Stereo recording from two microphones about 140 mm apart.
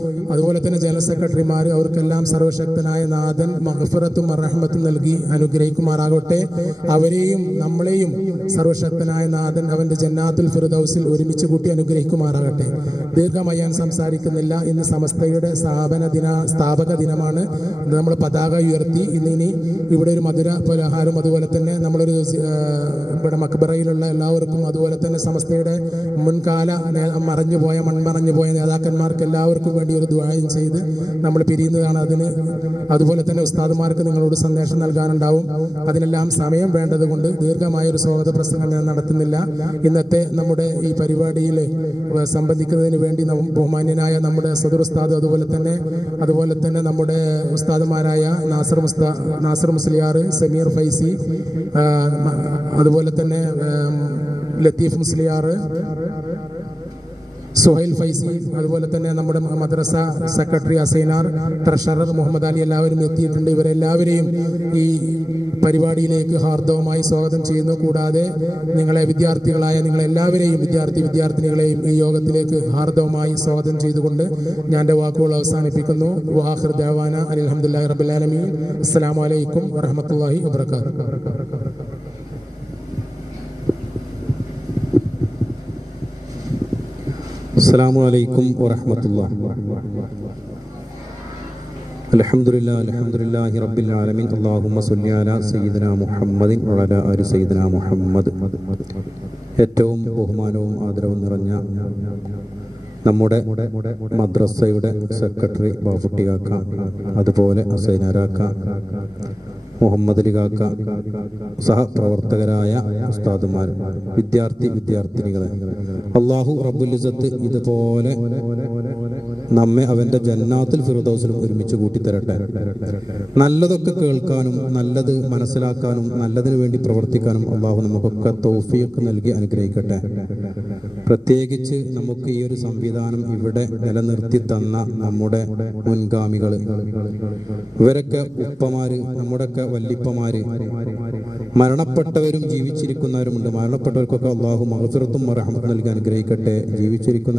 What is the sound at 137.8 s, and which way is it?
A man's voice, 25° right (ahead or behind).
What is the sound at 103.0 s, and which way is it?
A man's voice, 25° right (ahead or behind).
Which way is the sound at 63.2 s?
25° right (ahead or behind).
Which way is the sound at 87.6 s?
25° right (ahead or behind).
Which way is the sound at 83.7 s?
25° right (ahead or behind).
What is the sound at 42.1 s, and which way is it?
A man's voice, 25° right (ahead or behind).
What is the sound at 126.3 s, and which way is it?
A man's voice, 25° right (ahead or behind).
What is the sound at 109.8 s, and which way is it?
A man's voice, 25° right (ahead or behind).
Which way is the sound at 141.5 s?
25° right (ahead or behind).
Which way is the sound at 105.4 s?
25° right (ahead or behind).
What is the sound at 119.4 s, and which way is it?
A man's voice, 25° right (ahead or behind).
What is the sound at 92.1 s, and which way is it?
A man's voice, 25° right (ahead or behind).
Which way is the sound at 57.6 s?
25° right (ahead or behind).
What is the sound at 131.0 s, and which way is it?
A man's voice, 25° right (ahead or behind).